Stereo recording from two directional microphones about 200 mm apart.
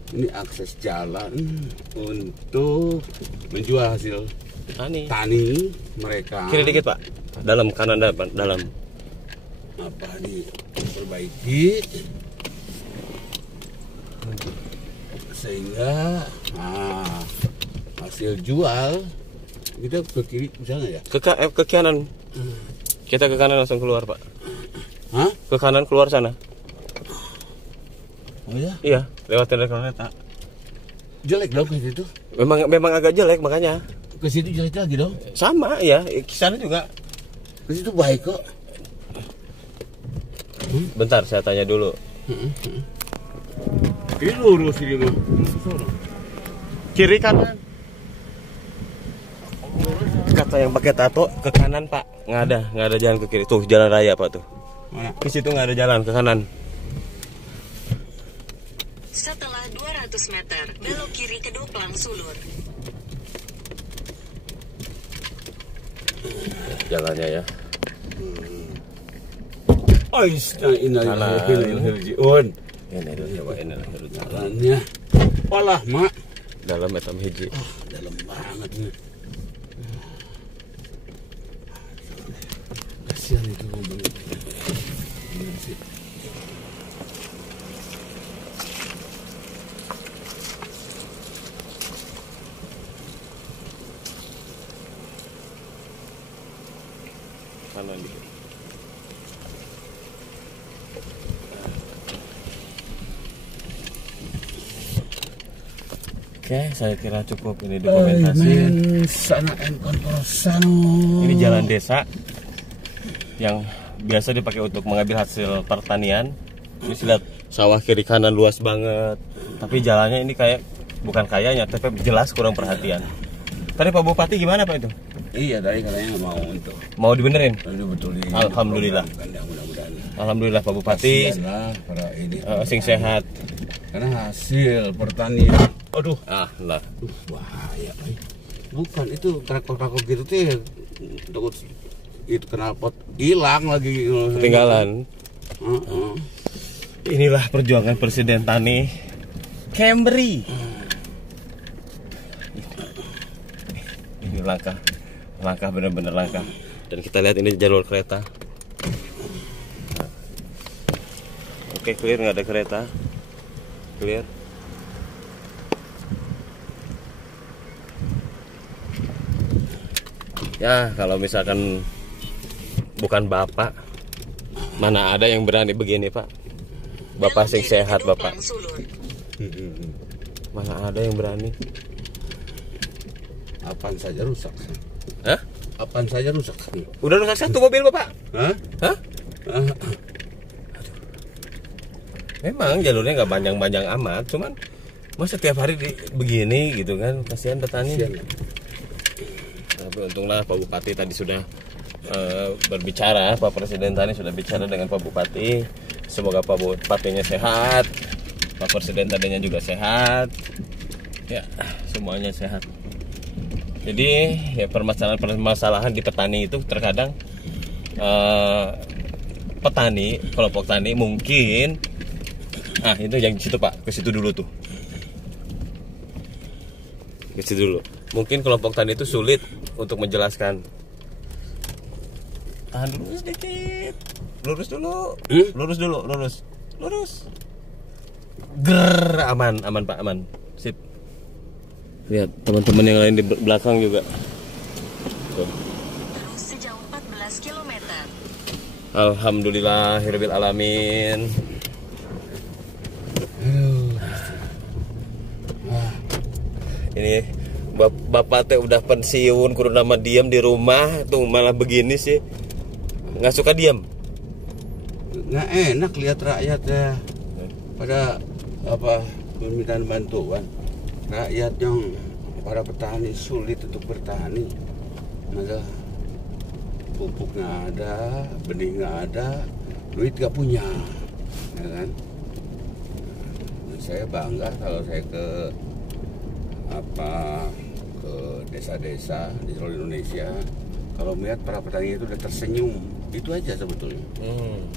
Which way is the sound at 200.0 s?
45° right (ahead or behind).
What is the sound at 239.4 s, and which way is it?
Speech, 15° left (ahead or behind).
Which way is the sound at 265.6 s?
Centre (ahead or behind).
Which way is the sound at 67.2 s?
5° left (ahead or behind).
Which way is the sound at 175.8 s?
20° right (ahead or behind).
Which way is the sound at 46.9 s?
5° right (ahead or behind).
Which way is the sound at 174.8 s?
35° right (ahead or behind).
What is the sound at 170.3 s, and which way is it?
Speech, 15° left (ahead or behind).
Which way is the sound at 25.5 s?
20° right (ahead or behind).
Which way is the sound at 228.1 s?
20° left (ahead or behind).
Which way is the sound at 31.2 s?
15° left (ahead or behind).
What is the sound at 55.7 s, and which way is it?
Speech, 10° left (ahead or behind).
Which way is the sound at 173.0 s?
Centre (ahead or behind).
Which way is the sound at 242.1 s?
40° left (ahead or behind).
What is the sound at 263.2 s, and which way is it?
Speech, 40° right (ahead or behind).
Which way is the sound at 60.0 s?
45° left (ahead or behind).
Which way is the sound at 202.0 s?
20° right (ahead or behind).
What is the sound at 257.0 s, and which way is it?
Speech, 45° right (ahead or behind).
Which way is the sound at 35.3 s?
15° right (ahead or behind).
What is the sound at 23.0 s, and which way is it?
A man's voice, 25° right (ahead or behind).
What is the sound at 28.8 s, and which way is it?
A man's voice, 10° right (ahead or behind).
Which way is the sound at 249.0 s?
35° left (ahead or behind).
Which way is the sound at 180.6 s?
15° right (ahead or behind).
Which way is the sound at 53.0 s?
20° right (ahead or behind).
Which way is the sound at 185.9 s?
55° right (ahead or behind).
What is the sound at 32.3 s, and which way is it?
A man's voice, 20° right (ahead or behind).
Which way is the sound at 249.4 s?
25° left (ahead or behind).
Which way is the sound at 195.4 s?
20° left (ahead or behind).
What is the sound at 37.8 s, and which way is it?
A man's voice, 5° right (ahead or behind).